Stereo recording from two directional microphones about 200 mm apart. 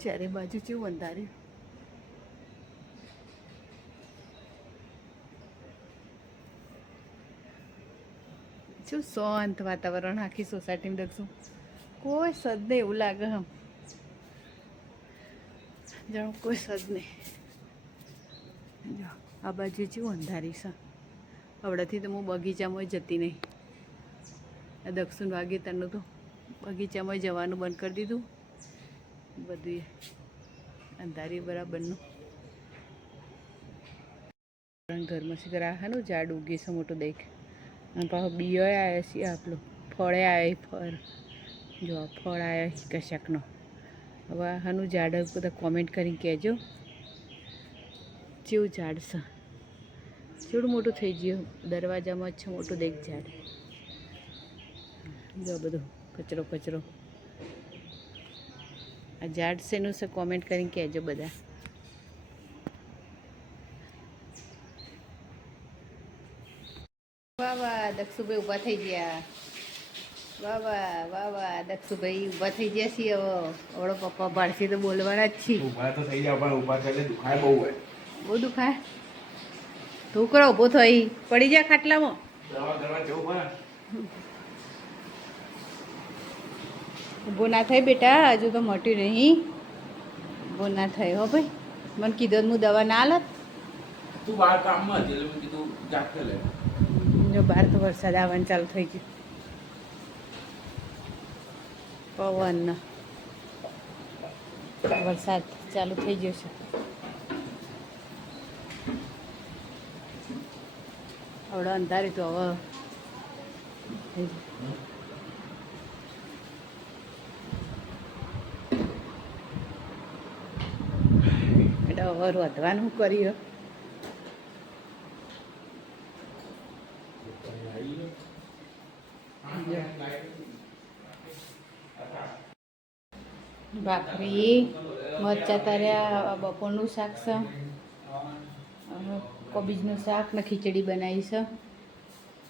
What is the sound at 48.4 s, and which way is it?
Speech, centre (ahead or behind).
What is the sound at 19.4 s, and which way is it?
Speech, 10° left (ahead or behind).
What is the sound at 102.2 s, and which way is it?
Speech, centre (ahead or behind).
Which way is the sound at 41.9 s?
5° right (ahead or behind).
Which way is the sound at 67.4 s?
5° right (ahead or behind).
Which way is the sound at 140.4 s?
5° right (ahead or behind).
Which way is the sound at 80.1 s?
5° left (ahead or behind).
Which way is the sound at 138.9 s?
5° right (ahead or behind).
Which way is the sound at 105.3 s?
Centre (ahead or behind).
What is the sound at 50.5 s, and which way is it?
Speech, centre (ahead or behind).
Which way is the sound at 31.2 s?
5° left (ahead or behind).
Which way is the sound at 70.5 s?
Centre (ahead or behind).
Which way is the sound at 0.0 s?
10° right (ahead or behind).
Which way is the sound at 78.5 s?
5° left (ahead or behind).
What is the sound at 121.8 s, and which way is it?
Speech, 5° right (ahead or behind).